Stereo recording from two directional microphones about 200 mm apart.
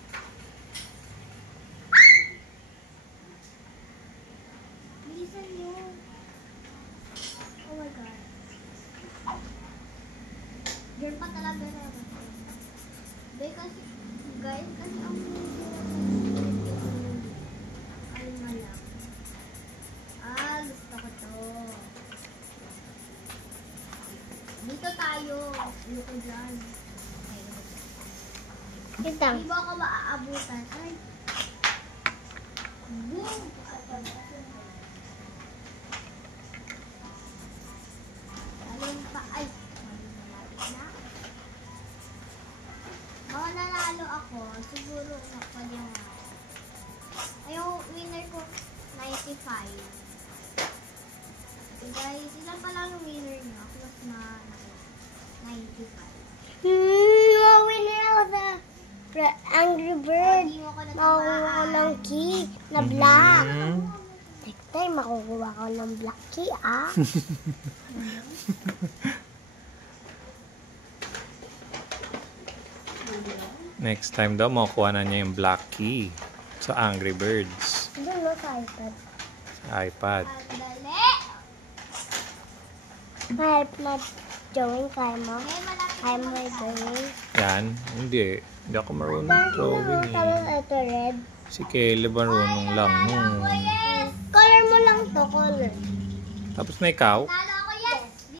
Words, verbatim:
Bilisan nyo. Oh my God. Diyan pa talaga na. Dahil kasi, guys, kasi ang ay malak. Ah, gusto ko to. Dito tayo. Dito dyan. Dito. Hindi mo ako maaabutan. Ay. Boom! Alam pa. Ay. Baka nanalo ako. Siguro pwede mo. Ay, yung winner ko, ninety-five. So guys, ilan pa lang yung winner niyo? Ako mas na ninety-five. Hmm, ma-winner ako na Angry Bird. Makukuha ko ng key na black. Next time, makukuha ko ng black key, ah. Next time daw, makukuha na niya yung black key sa Angry Birds. Hindi mo sa iPad. Sa iPad. Help na drawing kaya mo. Kaya mo drawing. Yan. Hindi. Hindi ako marunong drawing eh. Tapos ito red. Si Caleb marunong lang. Hmm. Color mo lang to, color. Tapos na ikaw?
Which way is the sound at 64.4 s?
25° left (ahead or behind).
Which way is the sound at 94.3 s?
50° left (ahead or behind).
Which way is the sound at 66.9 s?
10° right (ahead or behind).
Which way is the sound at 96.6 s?
15° right (ahead or behind).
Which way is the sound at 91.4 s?
15° right (ahead or behind).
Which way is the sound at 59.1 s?
30° left (ahead or behind).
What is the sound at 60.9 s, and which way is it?
Child singing, 25° left (ahead or behind).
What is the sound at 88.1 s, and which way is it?
Speech, 15° right (ahead or behind).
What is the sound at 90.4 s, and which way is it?
A woman's voice, 25° left (ahead or behind).